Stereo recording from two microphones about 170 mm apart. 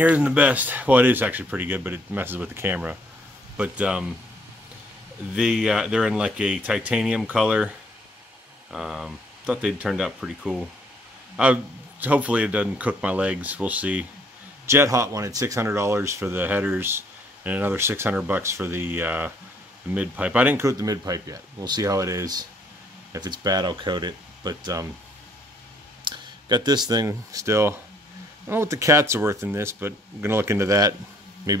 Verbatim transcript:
Here isn't the best. Well, it is actually pretty good, but it messes with the camera. But um, the uh, they're in like a titanium color. Um, thought they turned out pretty cool. I, hopefully it doesn't cook my legs. We'll see. Jet Hot wanted six hundred dollars for the headers and another six hundred bucks for the, uh, the mid pipe. I didn't coat the mid pipe yet. We'll see how it is. If it's bad, I'll coat it. But um, got this thing still. I don't know what the cats are worth in this, but I'm gonna look into that.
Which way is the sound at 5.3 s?
5° right (ahead or behind).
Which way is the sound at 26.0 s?
25° right (ahead or behind).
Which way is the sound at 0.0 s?
5° right (ahead or behind).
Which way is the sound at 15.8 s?
15° right (ahead or behind).